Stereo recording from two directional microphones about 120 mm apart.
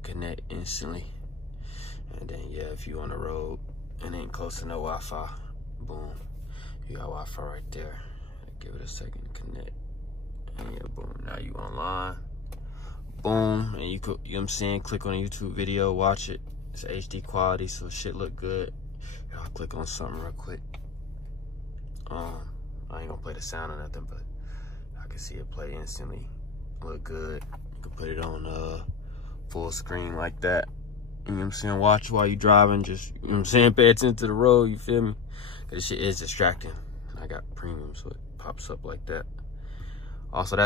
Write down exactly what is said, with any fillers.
connect instantly. And then yeah, if you on the road and ain't close to no Wi-Fi, boom, you got Wi-Fi right there. Give it a second to connect. And yeah, boom, now you online. Boom, and you could, you know what I'm saying, click on a YouTube video, watch it. It's H D quality, so shit look good. I'll click on something real quick. Um, I ain't gonna play the sound or nothing, but I can see it play instantly. Look good. You can put it on uh full screen like that. You know what I'm saying? Watch while you driving. Just, you know what I'm saying? Pay attention to the road, you feel me? Cause this shit is distracting. I got premium, so it pops up like that. Also, that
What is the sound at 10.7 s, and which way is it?
Speech, 20° left (ahead or behind).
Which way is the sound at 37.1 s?
40° left (ahead or behind).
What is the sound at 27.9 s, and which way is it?
Speech, 70° left (ahead or behind).